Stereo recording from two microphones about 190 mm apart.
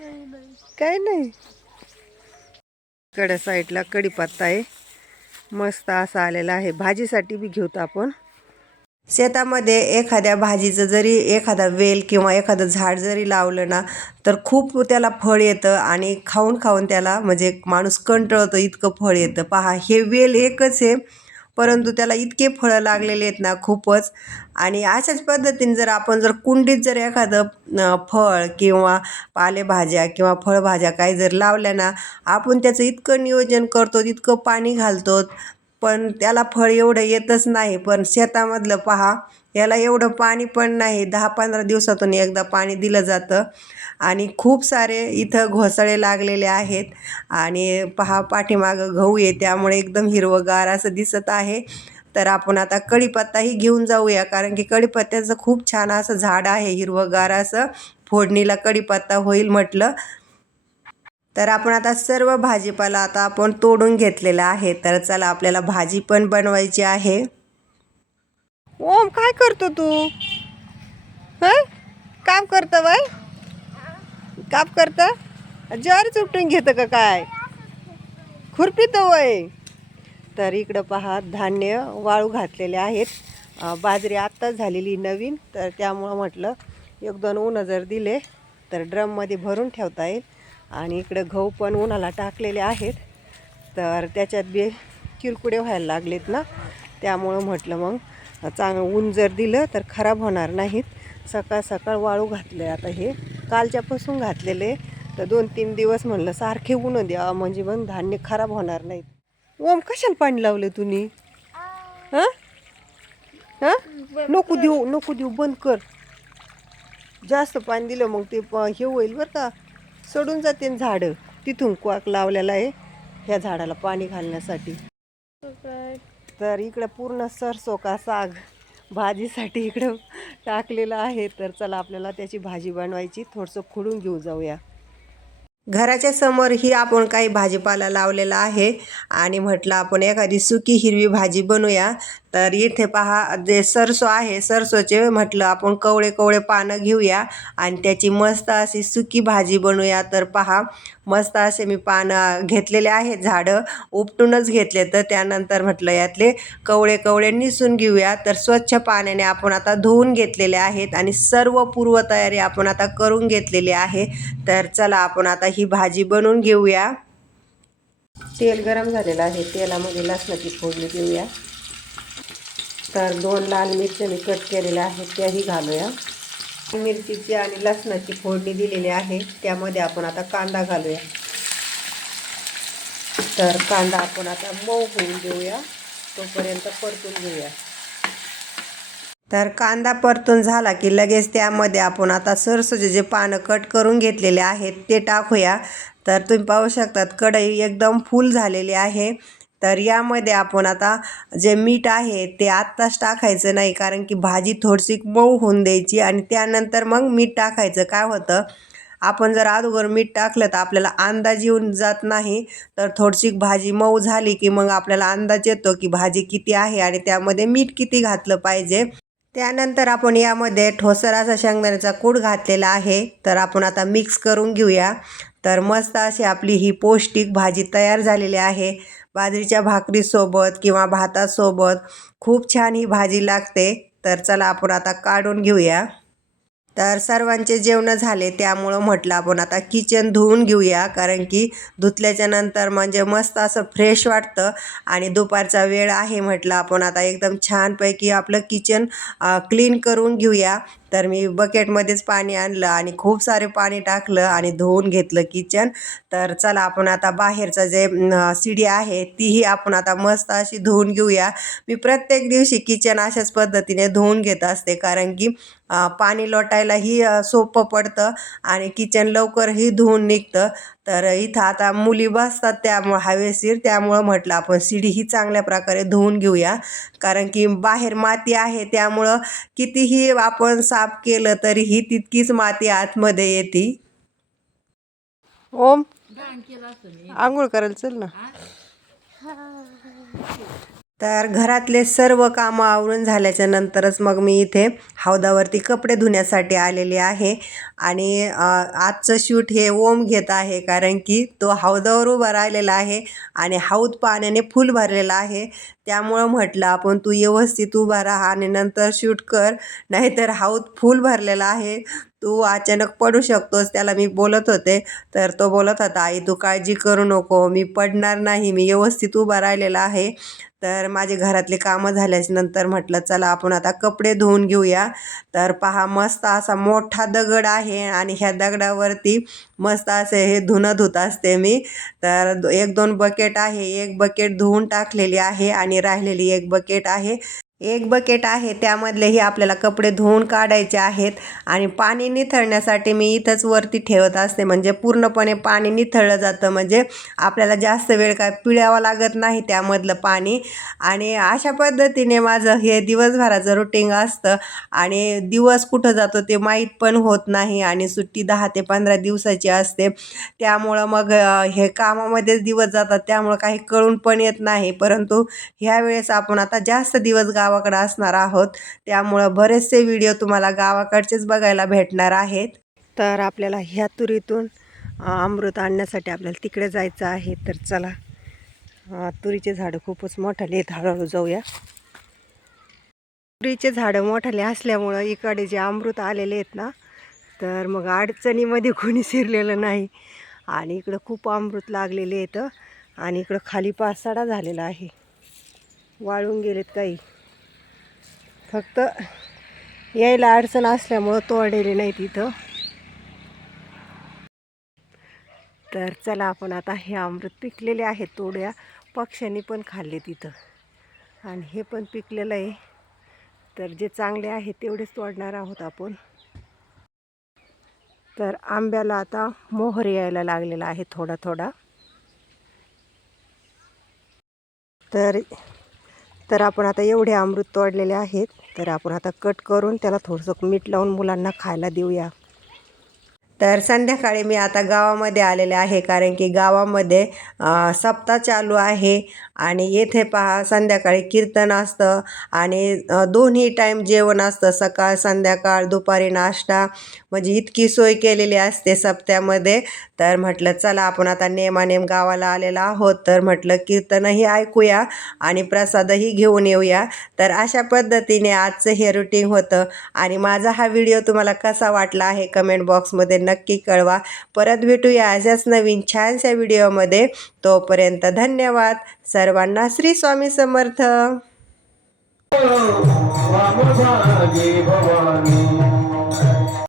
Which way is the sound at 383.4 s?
5° left (ahead or behind).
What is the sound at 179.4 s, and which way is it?
Frying, 5° left (ahead or behind).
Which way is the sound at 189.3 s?
15° right (ahead or behind).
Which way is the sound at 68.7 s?
5° left (ahead or behind).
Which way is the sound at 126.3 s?
Centre (ahead or behind).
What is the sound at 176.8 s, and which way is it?
Speech, 10° left (ahead or behind).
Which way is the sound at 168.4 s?
Centre (ahead or behind).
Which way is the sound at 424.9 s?
15° left (ahead or behind).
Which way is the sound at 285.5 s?
5° left (ahead or behind).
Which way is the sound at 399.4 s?
50° left (ahead or behind).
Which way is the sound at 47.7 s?
10° right (ahead or behind).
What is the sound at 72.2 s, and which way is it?
Speech, centre (ahead or behind).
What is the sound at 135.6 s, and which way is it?
Speech, 15° right (ahead or behind).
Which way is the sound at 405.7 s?
5° left (ahead or behind).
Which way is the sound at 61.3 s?
15° right (ahead or behind).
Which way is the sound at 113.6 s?
5° right (ahead or behind).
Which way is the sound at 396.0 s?
15° left (ahead or behind).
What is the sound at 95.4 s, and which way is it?
Speech, 5° left (ahead or behind).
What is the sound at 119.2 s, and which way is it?
Speech, centre (ahead or behind).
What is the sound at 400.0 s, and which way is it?
Speech, centre (ahead or behind).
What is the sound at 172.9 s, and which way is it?
Frying, 5° right (ahead or behind).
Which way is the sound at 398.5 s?
Centre (ahead or behind).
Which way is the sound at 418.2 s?
5° left (ahead or behind).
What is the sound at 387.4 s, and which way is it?
Speech, 10° left (ahead or behind).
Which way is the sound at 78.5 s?
Centre (ahead or behind).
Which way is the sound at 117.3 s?
Centre (ahead or behind).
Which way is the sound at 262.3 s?
10° right (ahead or behind).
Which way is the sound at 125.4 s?
40° left (ahead or behind).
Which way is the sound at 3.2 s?
5° right (ahead or behind).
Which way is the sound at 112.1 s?
Centre (ahead or behind).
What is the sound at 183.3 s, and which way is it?
Frying, centre (ahead or behind).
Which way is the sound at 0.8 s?
5° right (ahead or behind).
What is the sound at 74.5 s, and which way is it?
Speech, centre (ahead or behind).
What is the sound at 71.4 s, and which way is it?
Speech, centre (ahead or behind).